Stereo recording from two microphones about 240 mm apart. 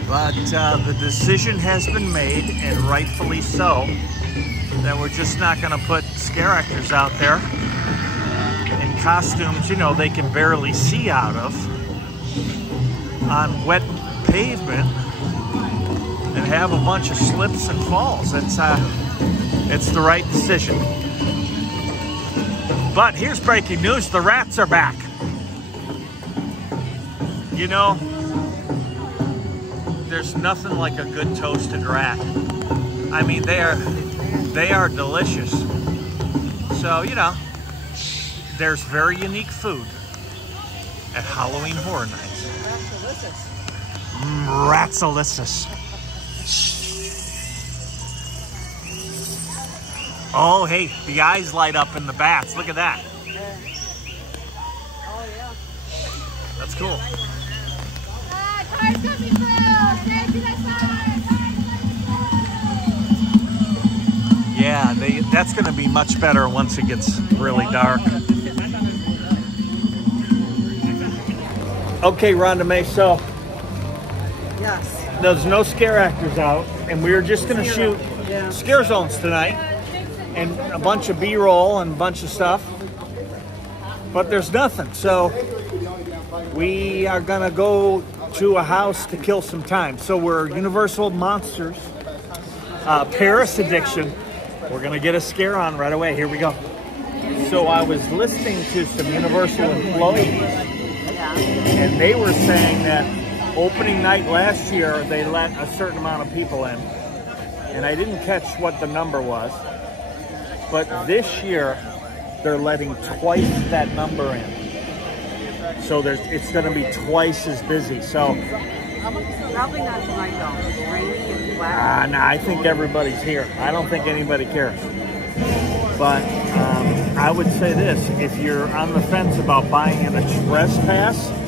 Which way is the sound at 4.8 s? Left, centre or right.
Centre.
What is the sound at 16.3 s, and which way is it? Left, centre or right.
Speech, centre.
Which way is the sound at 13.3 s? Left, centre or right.
Centre.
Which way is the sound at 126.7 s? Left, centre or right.
Centre.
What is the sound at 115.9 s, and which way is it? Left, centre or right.
Speech, centre.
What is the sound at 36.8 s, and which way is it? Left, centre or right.
A man's voice, centre.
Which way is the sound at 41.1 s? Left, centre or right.
Centre.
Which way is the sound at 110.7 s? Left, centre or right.
Centre.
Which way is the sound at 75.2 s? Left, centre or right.
Centre.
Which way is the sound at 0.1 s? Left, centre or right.
Centre.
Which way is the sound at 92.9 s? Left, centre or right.
Centre.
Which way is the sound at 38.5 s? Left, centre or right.
Centre.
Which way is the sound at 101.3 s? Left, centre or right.
Left.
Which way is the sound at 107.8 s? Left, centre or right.
Centre.